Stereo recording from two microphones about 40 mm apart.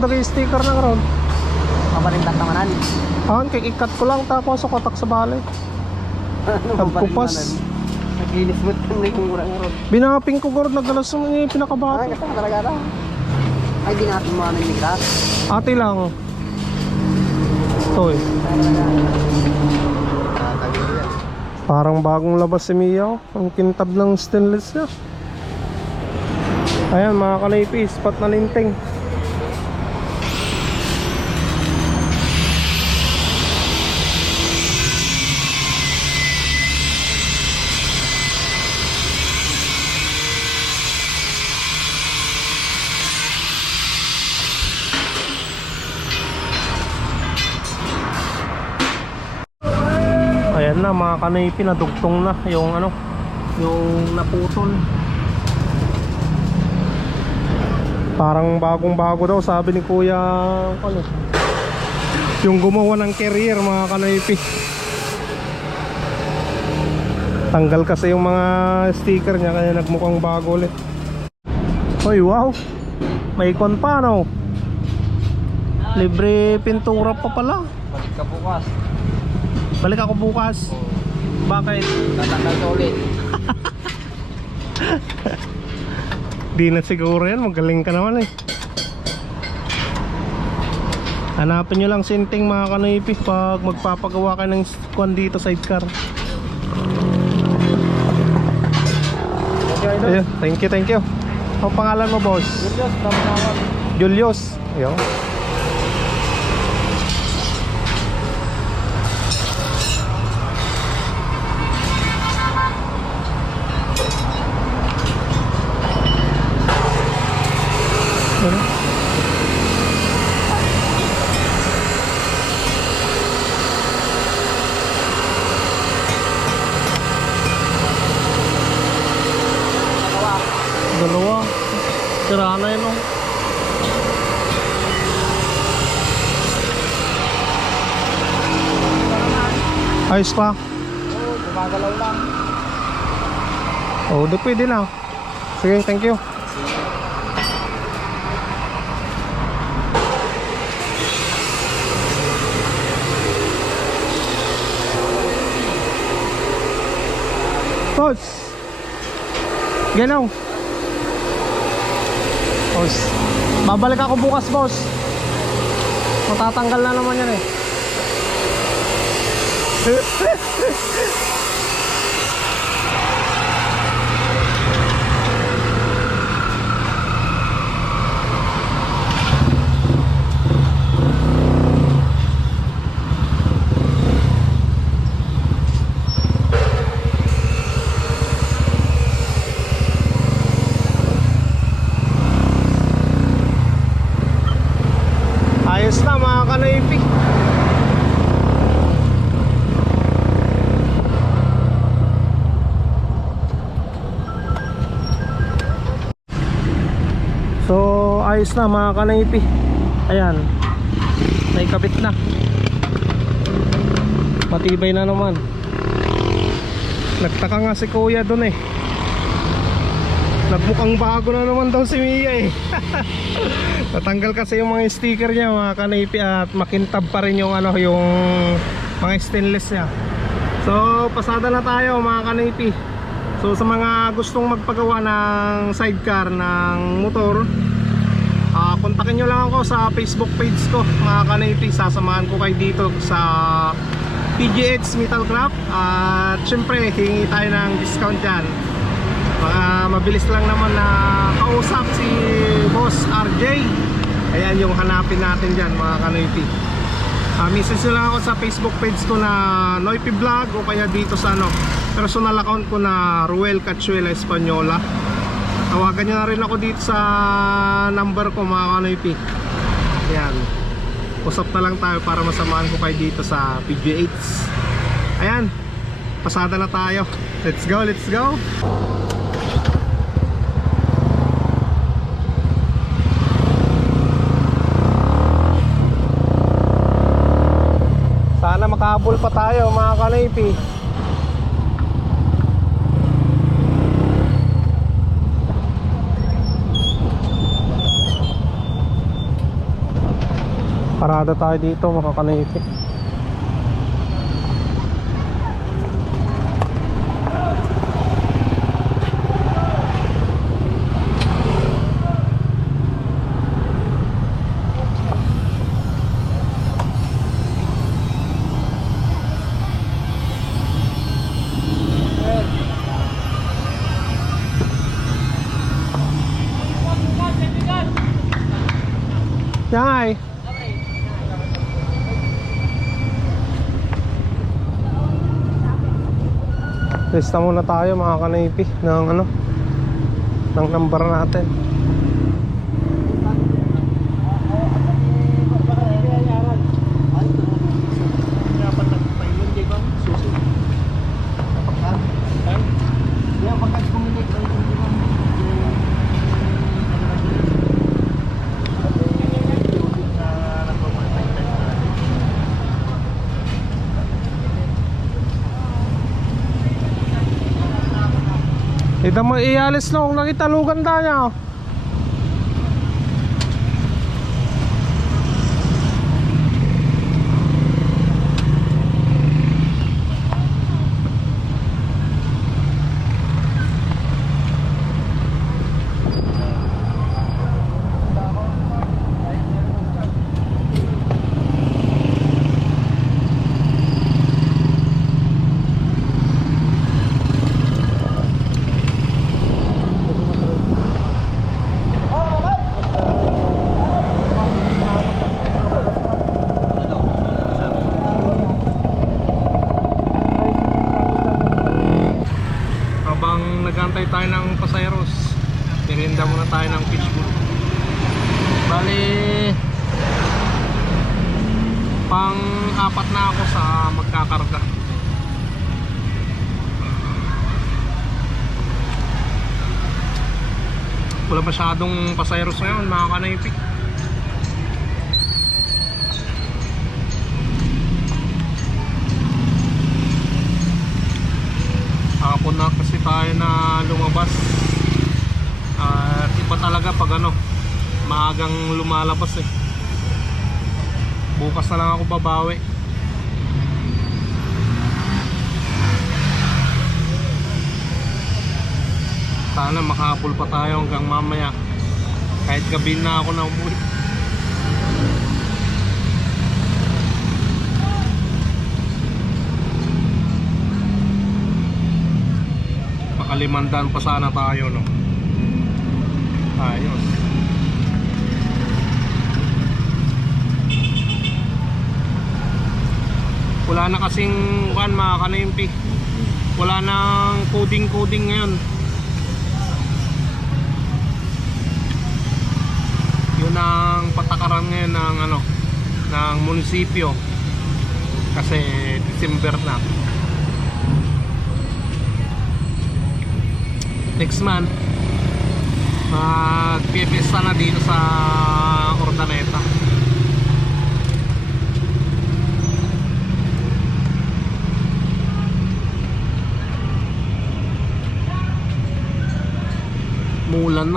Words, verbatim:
Lagay sticker ng road. Pamarindak naman ali. Ah, kikikat ko lang tapos sukotak sa balay. Nagkupas. Nagilis mo ito yung murang road. Binaping ko gord, nagalas mo yung pinakabato. Ay, ito talaga lang. Ay, binaping mo namin migras. Ate lang. Ito eh. Parang bagong labas si Mia. Ang kintab ng stainless niya. Ayan mga kanaypi, spot na linting. Ayan na mga kanaypi, nadugtong na yung ano, yung naputol. Parang bagong bago daw sabi ni kuya ano, yung gumawa ng carrier mga kanaypi. Tanggal kasi yung mga sticker niya kaya nagmukhang bago ulit. Oy wow, may ikon pa no, libre pintura pa pala. Balik ka bukas. Balik ako bukas. Oh. Bakit? Tatanggal ka ulit. Di na siguro yan, magaling ka naman eh. Hanapin nyo lang sinting mga kanaypi pag magpapagawa kayo ng kwan dito sidecar. Ayun, thank you, thank you. Ang pangalan mo boss? Julius, Tamanawag. Julius. Ayun. Dalawa, sira na yun. Ayos pa? Oo, gumagalaw lang. Oo, di pwede na. Sige, thank you. Coach, ganaw. Boss, babalik ako bukas boss. Matatanggal na naman yan eh. Ayos na mga kanaypi. So ayos na mga kanaypi. Ayan, naikabit na. Matibay na naman. Nagtaka nga si kuya dun eh, nagmukhang bago na naman daw si Mia eh. Natanggal kasi yung mga sticker niya mga kanaypi at makintab pa rin yung ano, yung mga stainless niya. So pasada na tayo mga kanaypi. So sa mga gustong magpagawa ng sidecar ng motor, uh, kontakin nyo lang ako sa Facebook page ko mga kanaypi. Sasamahan ko kayo dito sa P G H Metalcraft. At syempre hingi tayo ng discount dyan. Uh, mabilis lang naman na kausap si Boss R J. Ayan yung hanapin natin dyan mga kanaypi. uh, Message nyo lang ako sa Facebook page ko na Noypi Vlog, o kaya dito sa ano, personal account ko na Ruel Cachuela Española. Tawagan nyo na rin ako dito sa number ko mga kanaypi. Ayan, usap na lang tayo para masamahan ko kayo dito sa P G H. Ayan. Pasada na tayo. Let's go, let's go. Sana makahabol pa tayo mga kanaypi. Parada tayo dito mga kanaypi. Yay! Lista muna tayo mga kanaypi ng ano, ng number natin. Ito mo ialis na kung nakitalugan tayo. Nagantay tayo ng pasayeros, tirinda muna tayo ng fishbowl. Bali pang apat na ako sa magkakarga. Wala masyadong pasayeros ngayon mga kanaypi. Hapon na kasi tayo na lumabas. At uh, iba talaga pag ano, maagang lumalabas eh. Bukas na lang ako babawi. Sana makahabol pa tayo hanggang mamaya. Kahit gabi na ako na umuwi. Limandaan pa sana tayo, no? Ayos. Wala na kasing kan mga kanaypi. Wala nang coding-coding ngayon. Yun ang patakaran ngayon ng ano, ng munisipyo. Kasi December na. Next month mag-fiesta na dito sa Urdaneta. Mulan na.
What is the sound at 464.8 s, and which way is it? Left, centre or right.
Music, centre.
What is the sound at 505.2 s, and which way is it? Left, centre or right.
Vehicle, centre.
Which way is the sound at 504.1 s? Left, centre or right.
Centre.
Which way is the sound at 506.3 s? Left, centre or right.
Centre.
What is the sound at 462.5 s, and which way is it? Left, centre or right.
Speech, centre.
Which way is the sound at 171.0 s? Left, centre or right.
Centre.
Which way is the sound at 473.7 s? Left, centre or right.
Centre.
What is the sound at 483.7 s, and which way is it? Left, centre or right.
Speech, centre.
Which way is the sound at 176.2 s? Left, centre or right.
Left.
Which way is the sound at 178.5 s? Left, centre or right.
Left.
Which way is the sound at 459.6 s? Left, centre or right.
Centre.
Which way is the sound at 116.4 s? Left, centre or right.
Left.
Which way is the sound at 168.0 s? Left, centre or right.
Centre.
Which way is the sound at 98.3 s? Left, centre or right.
Centre.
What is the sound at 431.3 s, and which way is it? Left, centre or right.
Speech, centre.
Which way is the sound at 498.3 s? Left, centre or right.
Centre.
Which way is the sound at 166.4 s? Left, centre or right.
Centre.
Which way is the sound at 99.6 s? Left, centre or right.
Left.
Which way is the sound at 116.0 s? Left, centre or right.
Left.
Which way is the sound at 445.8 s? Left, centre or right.
Centre.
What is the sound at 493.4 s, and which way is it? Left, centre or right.
Speech, centre.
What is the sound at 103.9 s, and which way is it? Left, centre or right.
Speech, left.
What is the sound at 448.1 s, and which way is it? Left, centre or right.
Speech, centre.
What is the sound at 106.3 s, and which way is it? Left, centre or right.
Vehicle, centre.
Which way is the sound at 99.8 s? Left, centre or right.
Left.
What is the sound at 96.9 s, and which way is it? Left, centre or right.
Vehicle, centre.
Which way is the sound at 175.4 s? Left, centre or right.
Left.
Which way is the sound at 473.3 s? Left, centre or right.
Centre.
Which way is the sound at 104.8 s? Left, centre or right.
Left.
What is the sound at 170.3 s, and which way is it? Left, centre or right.
Speech, left.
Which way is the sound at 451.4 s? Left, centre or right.
Centre.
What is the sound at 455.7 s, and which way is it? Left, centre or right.
Vehicle, centre.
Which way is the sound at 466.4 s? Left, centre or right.
Centre.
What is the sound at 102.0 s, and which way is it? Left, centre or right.
Speech, left.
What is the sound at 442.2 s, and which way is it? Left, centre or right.
Vehicle, centre.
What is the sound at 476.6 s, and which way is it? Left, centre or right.
Speech, centre.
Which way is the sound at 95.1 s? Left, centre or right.
Left.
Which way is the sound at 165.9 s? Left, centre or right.
Centre.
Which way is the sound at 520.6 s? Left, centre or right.
Centre.